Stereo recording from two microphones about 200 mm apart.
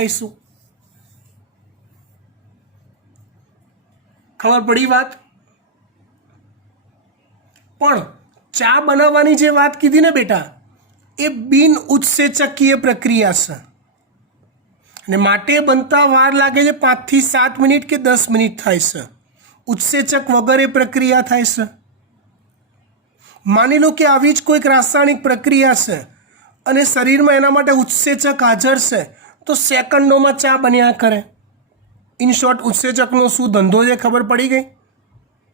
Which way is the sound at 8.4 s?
65° right (ahead or behind).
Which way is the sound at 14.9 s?
60° right (ahead or behind).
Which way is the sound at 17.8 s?
65° right (ahead or behind).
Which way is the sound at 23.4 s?
65° right (ahead or behind).